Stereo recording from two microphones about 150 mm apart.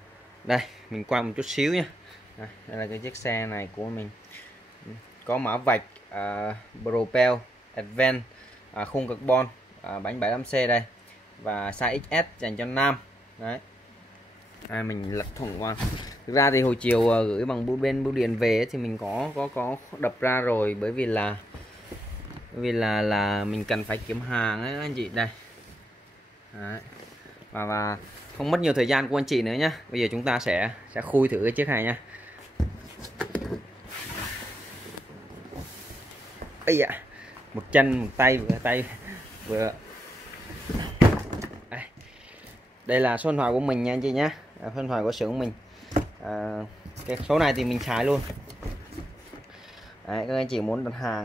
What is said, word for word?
Đây mình qua một chút xíu nha. Đây, đây là cái chiếc xe này của mình, có mã vạch uh, Propel Advance, uh, khung carbon, uh, bánh bảy mươi lăm C đây, và size ích ét dành cho nam. Đấy. À, mình lật thủng qua. Thực ra thì hồi chiều uh, gửi bằng bưu bên bưu điện về ấy, thì mình có có có đập ra rồi, bởi vì là bởi vì là là mình cần phải kiếm hàng ấy anh chị. Đây. Đấy. Và và không mất nhiều thời gian của anh chị nữa nhá. Bây giờ chúng ta sẽ sẽ khui thử cái chiếc này nha. Ây dạ, một chân một tay vừa tay vừa. Đây, đây là số điện thoại của mình nha anh chị nhé, số điện thoại của xưởng của mình. À, cái số này thì mình xài luôn. Đấy, các anh chị muốn đặt hàng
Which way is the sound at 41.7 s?
10° right (ahead or behind).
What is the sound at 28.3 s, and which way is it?
Speech, centre (ahead or behind).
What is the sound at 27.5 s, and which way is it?
Speech, 20° left (ahead or behind).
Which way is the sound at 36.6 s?
15° right (ahead or behind).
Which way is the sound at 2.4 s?
15° left (ahead or behind).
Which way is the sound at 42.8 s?
10° right (ahead or behind).